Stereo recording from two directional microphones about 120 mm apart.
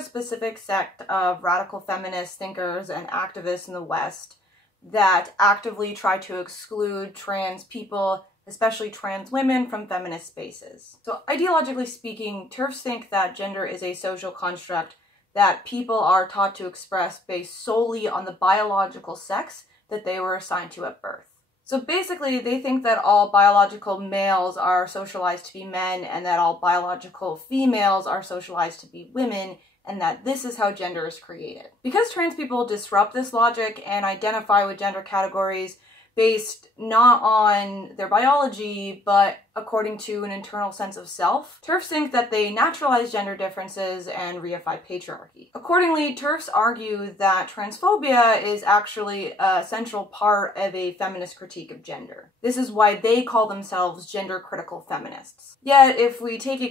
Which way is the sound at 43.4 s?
15° left (ahead or behind).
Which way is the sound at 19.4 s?
10° left (ahead or behind).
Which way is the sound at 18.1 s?
5° left (ahead or behind).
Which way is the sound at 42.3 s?
10° left (ahead or behind).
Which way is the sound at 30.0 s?
10° left (ahead or behind).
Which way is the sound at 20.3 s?
35° left (ahead or behind).